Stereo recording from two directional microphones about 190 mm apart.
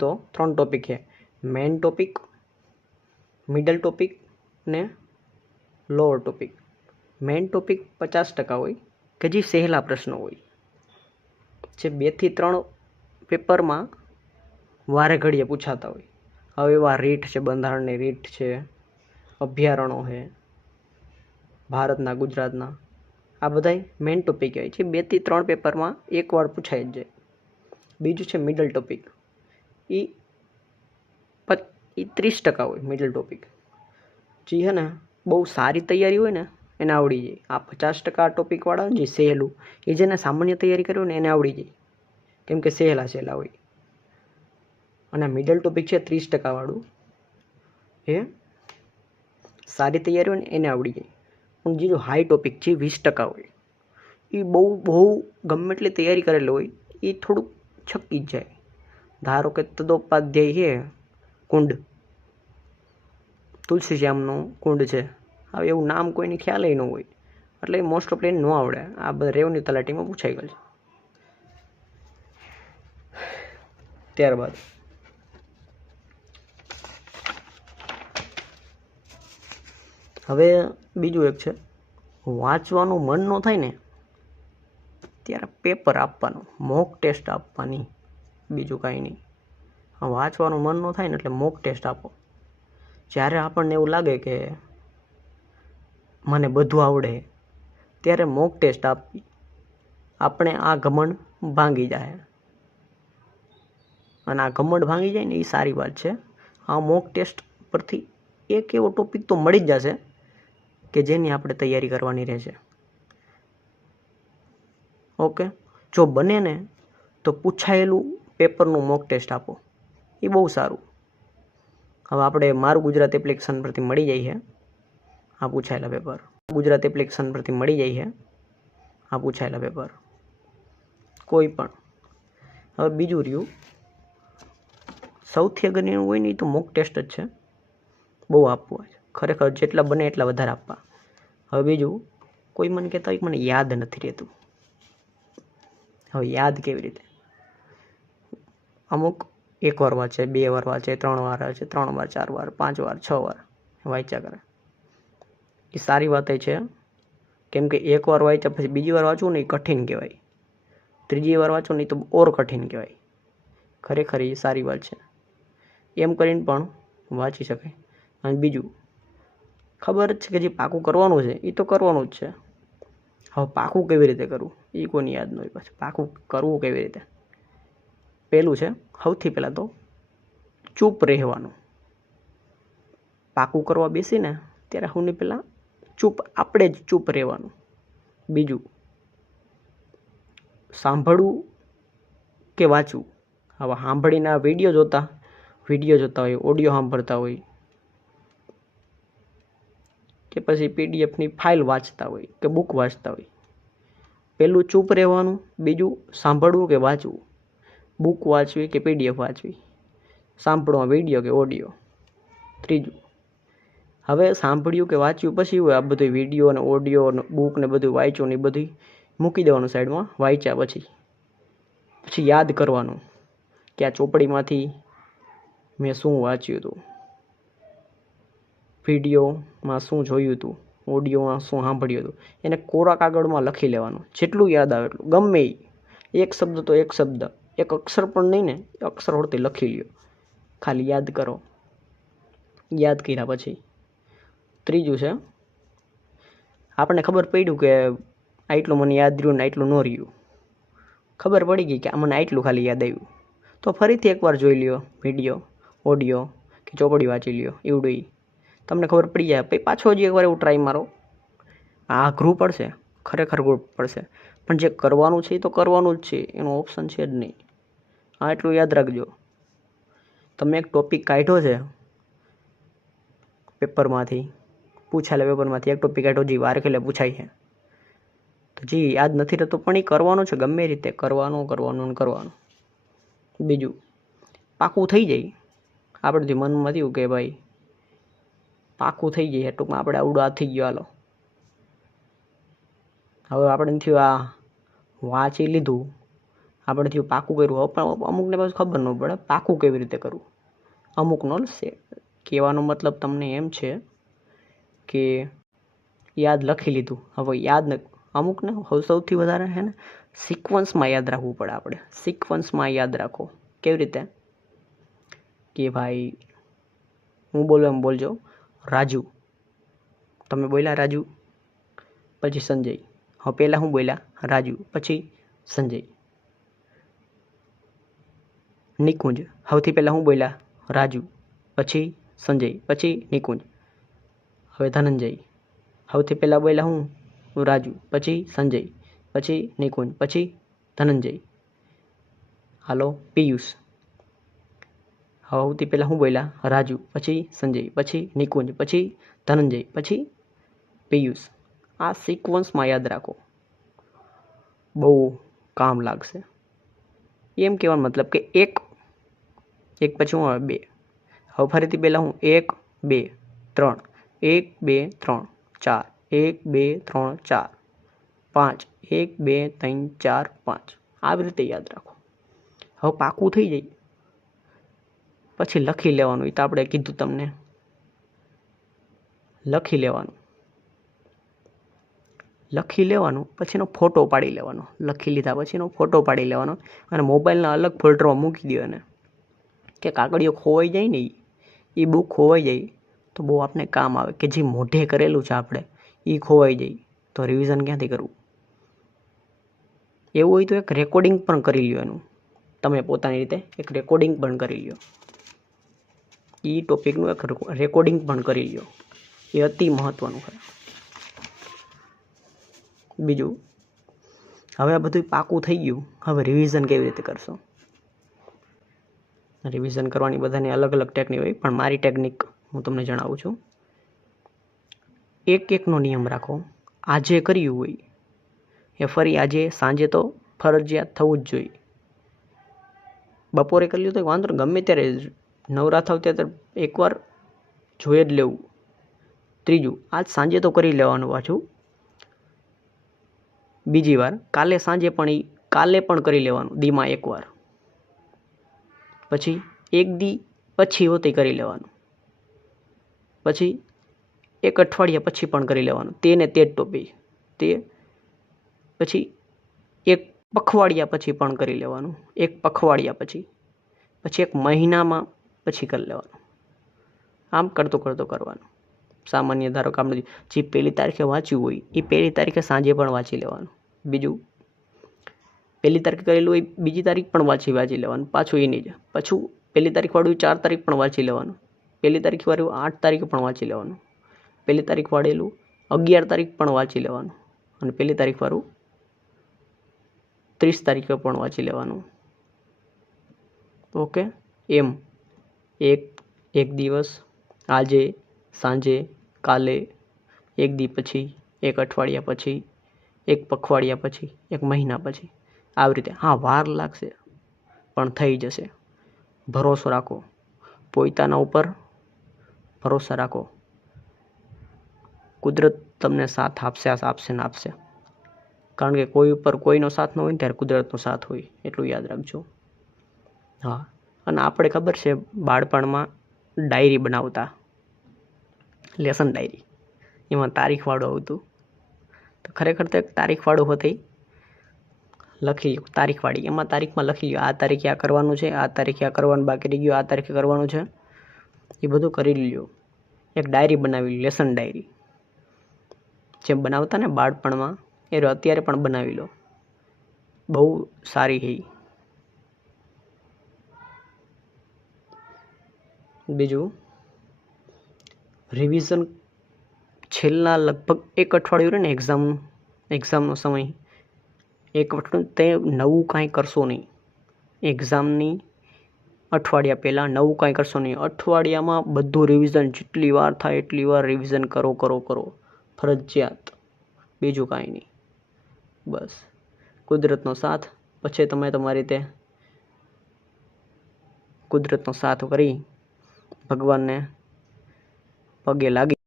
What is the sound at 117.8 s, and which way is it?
Speech, 10° right (ahead or behind).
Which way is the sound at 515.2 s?
5° right (ahead or behind).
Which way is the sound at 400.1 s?
5° right (ahead or behind).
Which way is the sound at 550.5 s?
5° right (ahead or behind).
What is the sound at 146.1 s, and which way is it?
Speech, 15° right (ahead or behind).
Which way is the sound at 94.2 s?
15° right (ahead or behind).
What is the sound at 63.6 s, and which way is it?
Speech, 10° right (ahead or behind).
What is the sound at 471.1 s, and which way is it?
Speech, centre (ahead or behind).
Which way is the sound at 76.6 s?
15° left (ahead or behind).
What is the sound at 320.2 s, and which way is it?
Speech, 10° right (ahead or behind).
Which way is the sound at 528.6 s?
5° right (ahead or behind).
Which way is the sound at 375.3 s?
10° right (ahead or behind).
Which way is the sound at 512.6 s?
5° right (ahead or behind).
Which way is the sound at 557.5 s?
Centre (ahead or behind).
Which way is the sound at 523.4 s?
5° right (ahead or behind).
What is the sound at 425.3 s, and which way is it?
Speech, 10° right (ahead or behind).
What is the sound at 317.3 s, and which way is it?
A man's voice, 10° right (ahead or behind).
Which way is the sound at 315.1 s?
5° right (ahead or behind).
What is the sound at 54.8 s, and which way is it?
Speech, 10° right (ahead or behind).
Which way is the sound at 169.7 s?
10° right (ahead or behind).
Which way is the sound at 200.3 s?
5° right (ahead or behind).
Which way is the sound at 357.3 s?
5° right (ahead or behind).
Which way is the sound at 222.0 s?
5° right (ahead or behind).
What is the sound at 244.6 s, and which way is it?
Speech, 5° right (ahead or behind).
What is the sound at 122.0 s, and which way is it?
Speech, 15° right (ahead or behind).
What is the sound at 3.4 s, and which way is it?
Speech, 5° right (ahead or behind).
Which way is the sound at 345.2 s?
5° right (ahead or behind).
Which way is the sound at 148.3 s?
15° right (ahead or behind).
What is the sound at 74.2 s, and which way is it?
Speech, 5° right (ahead or behind).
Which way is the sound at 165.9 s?
10° right (ahead or behind).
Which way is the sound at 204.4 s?
10° right (ahead or behind).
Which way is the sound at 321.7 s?
5° right (ahead or behind).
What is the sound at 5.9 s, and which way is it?
Speech, 5° right (ahead or behind).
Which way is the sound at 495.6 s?
5° right (ahead or behind).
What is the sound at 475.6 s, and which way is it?
Speech, centre (ahead or behind).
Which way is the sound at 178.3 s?
10° right (ahead or behind).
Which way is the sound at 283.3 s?
5° right (ahead or behind).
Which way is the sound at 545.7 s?
10° right (ahead or behind).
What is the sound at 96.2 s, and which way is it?
Speech, 15° right (ahead or behind).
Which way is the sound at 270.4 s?
10° right (ahead or behind).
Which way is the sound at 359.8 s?
10° right (ahead or behind).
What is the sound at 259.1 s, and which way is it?
Speech, 10° right (ahead or behind).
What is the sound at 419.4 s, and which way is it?
Speech, 5° right (ahead or behind).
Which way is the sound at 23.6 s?
5° right (ahead or behind).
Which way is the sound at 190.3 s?
10° right (ahead or behind).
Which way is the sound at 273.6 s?
15° right (ahead or behind).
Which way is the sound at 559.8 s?
5° right (ahead or behind).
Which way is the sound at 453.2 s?
5° right (ahead or behind).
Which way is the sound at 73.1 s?
10° right (ahead or behind).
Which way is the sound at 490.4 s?
5° right (ahead or behind).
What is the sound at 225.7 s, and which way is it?
Speech, 10° right (ahead or behind).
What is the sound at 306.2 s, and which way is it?
Speech, 5° right (ahead or behind).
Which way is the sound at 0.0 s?
5° right (ahead or behind).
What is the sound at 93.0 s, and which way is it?
Speech, 10° right (ahead or behind).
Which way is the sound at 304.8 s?
5° right (ahead or behind).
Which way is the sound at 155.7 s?
10° right (ahead or behind).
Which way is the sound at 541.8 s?
5° right (ahead or behind).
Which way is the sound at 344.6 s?
10° right (ahead or behind).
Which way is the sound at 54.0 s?
10° right (ahead or behind).